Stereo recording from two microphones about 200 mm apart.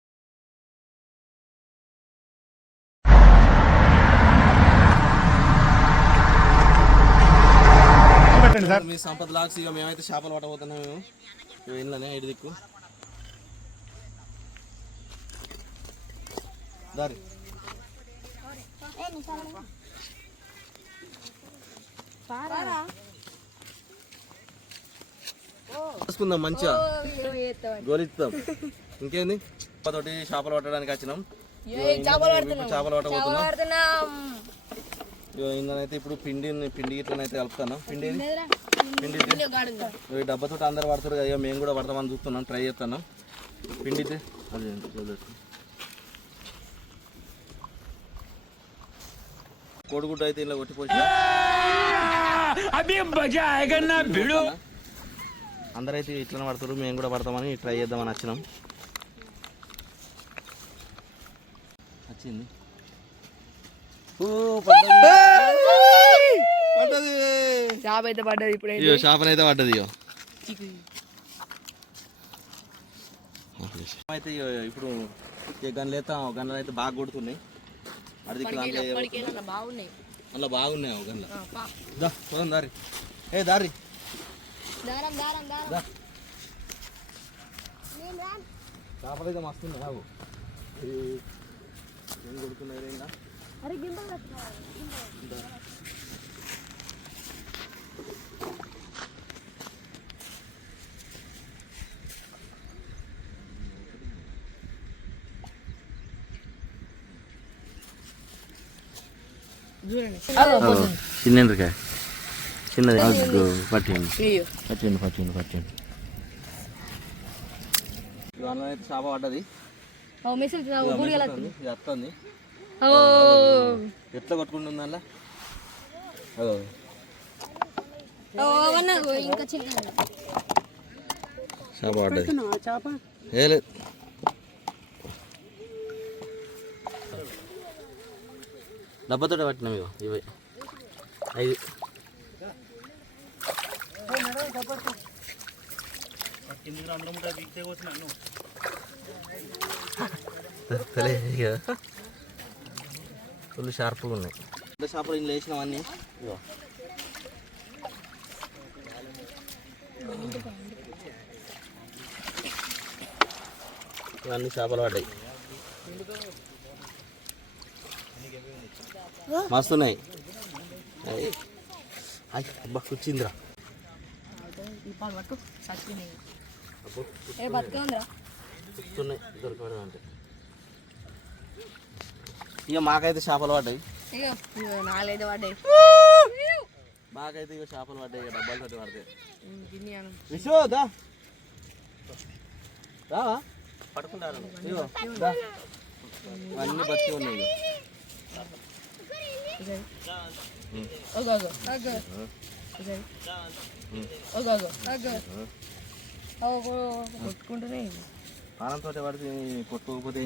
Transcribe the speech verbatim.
మీ సంపద లాక్స్ ఇక మేమైతే చేపలు పట్టబోతున్నాం. మేము ఇంట్లోనే ఇటు దిక్కు దారి చూసుకుందాం, మంచిగా గోలిస్తాం. ఇంకేంది తోటి చేపలు పట్టడానికి వచ్చినాం. చేపలు పట్టబోతున్నాం. ఇందులోనైతే ఇప్పుడు పిండి పిండి గిట్లనైతే కలుపుతాను. పిండి పిండి డబ్బాతో అందరు పడతారు కదా, మేము కూడా పడతామని చూస్తున్నాం, ట్రై చేస్తాను. పిండి అదే కోడిగుడ్డు అయితే ఇలా కొట్టిపోయి అందరైతే ఇట్లనే పడతారు, మేము కూడా పడతామని ట్రై చేద్దామని వచ్చినాం. వచ్చింది చేప అయితే పడ్డది. ఇప్పుడు చేపనైతే పడ్డది. అయితే ఇప్పుడు గన్లు అయితే గన్లు అయితే బాగా కొడుతున్నాయి. అది అలా బాగున్నాయి గన్లు. చూడండి దారి ఏ దారి చేపలు అయితే మస్తున్నాయి. బాబు ఏం కొడుతున్నాయి ఇంకా చిన్నకాయ చిన్నది పట్టండి పట్టండి పట్టండి పట్టండి అయితే చేప పడ్డది. వస్తుంది ఎట్లా కొట్టుకుంటుంది అలా చేప పడ్డది. ఏ లేదు డబ్బతో పట్టినాం. ఇగో ఇవి ఐదు ఫుల్ షార్ప్గా ఉన్నాయి. చేపలు ఇంట్లో వేసినామన్నీ. ఇగో ఇవన్నీ చేపలు పడ్డాయి, మస్తున్నాయి. అబ్బా కూర్చిందిరా దొరకడం అంటే ఇక మాకైతే చేపలు పడ్డాయి. నాలుగైదు పడ్డాయి మాకైతే ఇక చేపలు పడ్డాయి. ఇక డబ్బాలు తోటి పడతాయి. విశ్వదా పట్టుకుంటారు. అన్నీ బతికి ఉన్నాయి. కొట్టుకుంటూనే ప్రాణంతో పడితే కొట్టుకోకపోతే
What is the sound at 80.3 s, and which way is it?
Speech, 50° left (ahead or behind).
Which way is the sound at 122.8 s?
55° right (ahead or behind).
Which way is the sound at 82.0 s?
65° left (ahead or behind).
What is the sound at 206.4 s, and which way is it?
Speech, 35° left (ahead or behind).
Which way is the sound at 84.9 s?
50° left (ahead or behind).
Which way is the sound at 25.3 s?
55° left (ahead or behind).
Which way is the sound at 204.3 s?
30° left (ahead or behind).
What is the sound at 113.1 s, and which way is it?
Speech, 20° left (ahead or behind).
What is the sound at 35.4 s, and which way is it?
Speech, 30° left (ahead or behind).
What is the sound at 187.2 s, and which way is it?
Speech, 10° right (ahead or behind).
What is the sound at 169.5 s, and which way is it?
Speech, 20° right (ahead or behind).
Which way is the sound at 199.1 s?
50° left (ahead or behind).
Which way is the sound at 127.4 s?
10° left (ahead or behind).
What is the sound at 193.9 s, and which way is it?
Speech, 10° left (ahead or behind).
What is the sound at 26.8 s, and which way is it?
Speech, 20° left (ahead or behind).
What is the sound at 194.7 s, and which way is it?
Speech, 10° right (ahead or behind).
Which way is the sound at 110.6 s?
5° left (ahead or behind).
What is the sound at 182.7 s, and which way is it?
Speech, 5° right (ahead or behind).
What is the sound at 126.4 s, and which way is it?
Speech, 20° left (ahead or behind).